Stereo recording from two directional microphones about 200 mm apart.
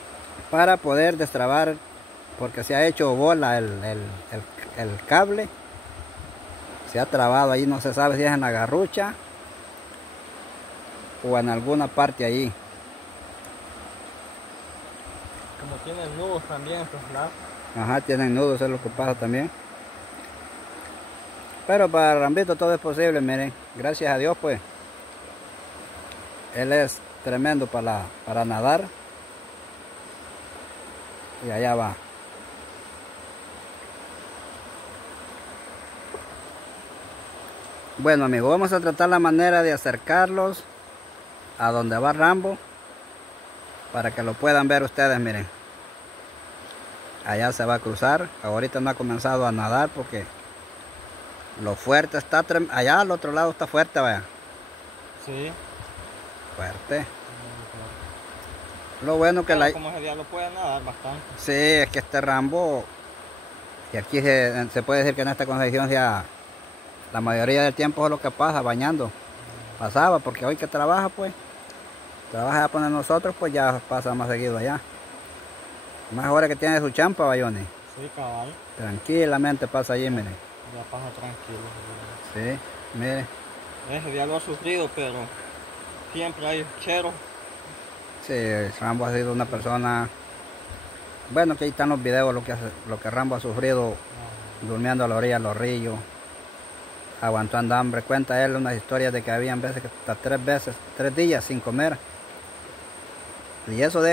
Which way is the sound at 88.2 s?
5° left (ahead or behind).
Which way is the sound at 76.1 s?
10° left (ahead or behind).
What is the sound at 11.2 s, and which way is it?
Speech, 10° left (ahead or behind).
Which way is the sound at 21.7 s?
10° left (ahead or behind).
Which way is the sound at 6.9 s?
10° left (ahead or behind).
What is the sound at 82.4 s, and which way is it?
A man's voice, centre (ahead or behind).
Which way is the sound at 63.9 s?
Centre (ahead or behind).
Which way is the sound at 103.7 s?
5° left (ahead or behind).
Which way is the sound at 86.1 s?
35° right (ahead or behind).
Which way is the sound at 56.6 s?
5° right (ahead or behind).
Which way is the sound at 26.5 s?
10° left (ahead or behind).